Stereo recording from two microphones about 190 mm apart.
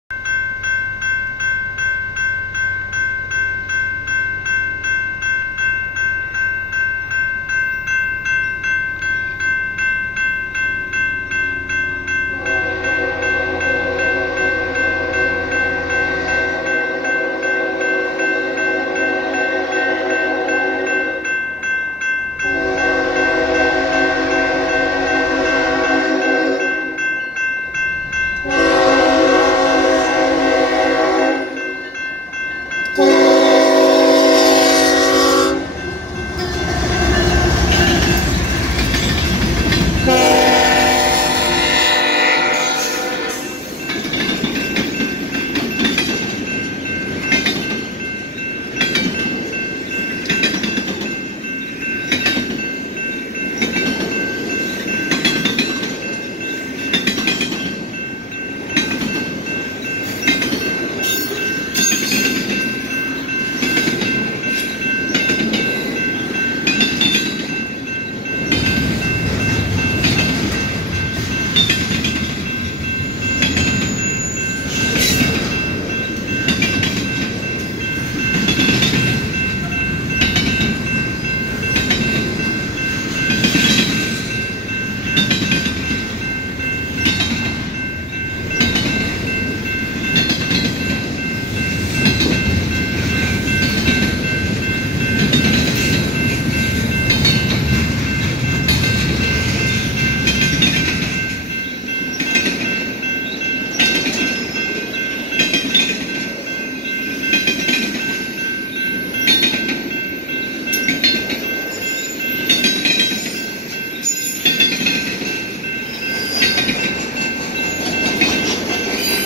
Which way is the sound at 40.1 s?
50° right (ahead or behind).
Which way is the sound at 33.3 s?
25° left (ahead or behind).